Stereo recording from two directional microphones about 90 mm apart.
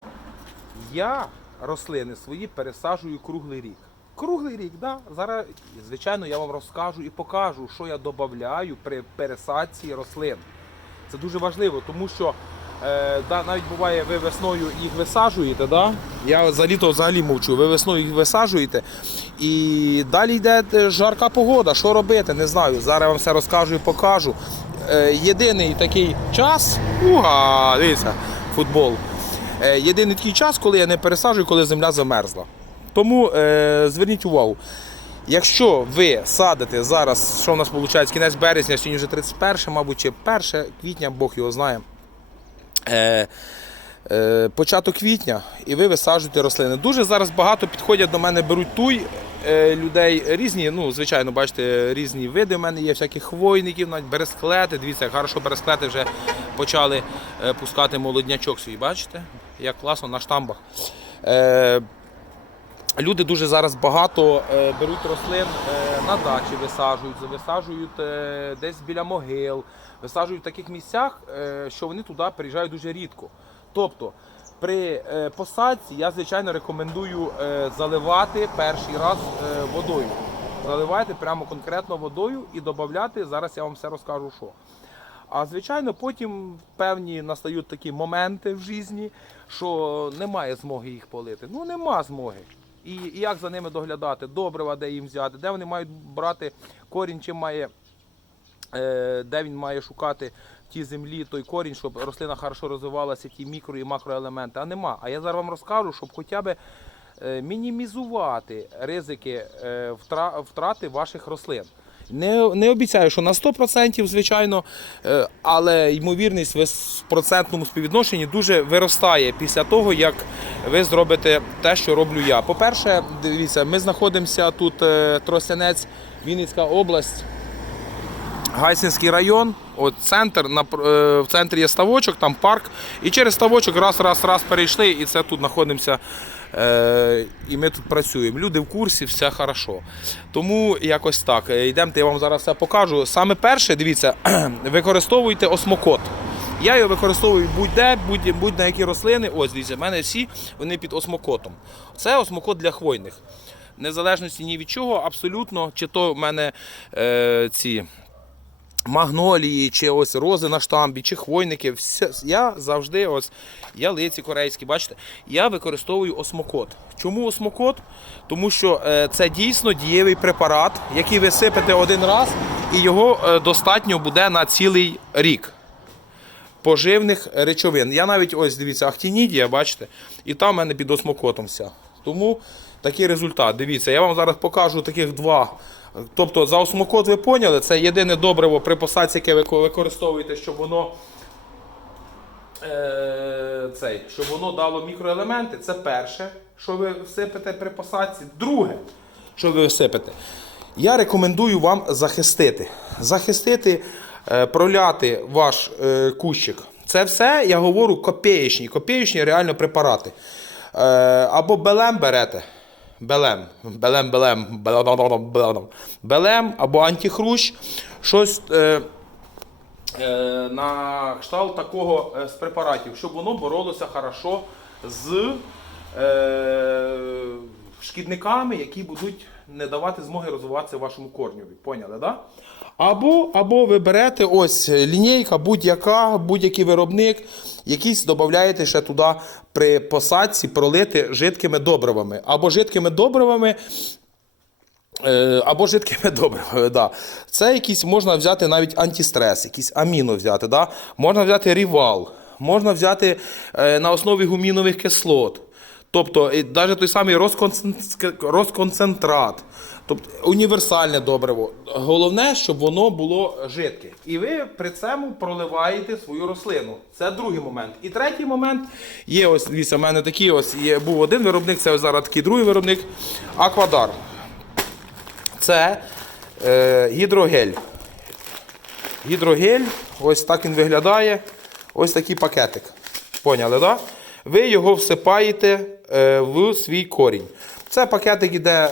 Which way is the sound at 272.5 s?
15° left (ahead or behind).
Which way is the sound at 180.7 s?
25° left (ahead or behind).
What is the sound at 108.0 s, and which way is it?
Speech, 20° left (ahead or behind).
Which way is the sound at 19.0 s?
65° left (ahead or behind).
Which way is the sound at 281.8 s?
30° left (ahead or behind).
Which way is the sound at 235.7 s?
35° left (ahead or behind).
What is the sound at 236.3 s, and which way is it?
Speech, 85° left.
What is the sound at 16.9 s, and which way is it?
Speech, 45° left (ahead or behind).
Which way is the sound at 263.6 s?
30° left (ahead or behind).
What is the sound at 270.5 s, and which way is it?
Speech, 25° left (ahead or behind).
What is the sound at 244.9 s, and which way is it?
Speech, 50° left (ahead or behind).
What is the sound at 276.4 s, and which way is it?
Speech, 20° left (ahead or behind).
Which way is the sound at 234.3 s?
45° left (ahead or behind).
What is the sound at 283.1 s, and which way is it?
A man's voice, 20° left (ahead or behind).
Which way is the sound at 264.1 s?
20° left (ahead or behind).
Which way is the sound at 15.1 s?
50° left (ahead or behind).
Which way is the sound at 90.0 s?
5° left (ahead or behind).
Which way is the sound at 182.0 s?
65° left (ahead or behind).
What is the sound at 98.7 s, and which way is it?
Speech, 20° left (ahead or behind).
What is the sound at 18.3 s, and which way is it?
Speech, 35° left (ahead or behind).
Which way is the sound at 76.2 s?
25° left (ahead or behind).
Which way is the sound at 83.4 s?
10° left (ahead or behind).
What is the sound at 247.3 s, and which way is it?
Speech, 50° left (ahead or behind).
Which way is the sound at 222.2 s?
15° left (ahead or behind).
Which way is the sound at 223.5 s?
5° left (ahead or behind).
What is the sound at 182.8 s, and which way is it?
Speech, 50° left (ahead or behind).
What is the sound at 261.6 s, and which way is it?
Speech, 65° left (ahead or behind).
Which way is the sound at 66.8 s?
30° left (ahead or behind).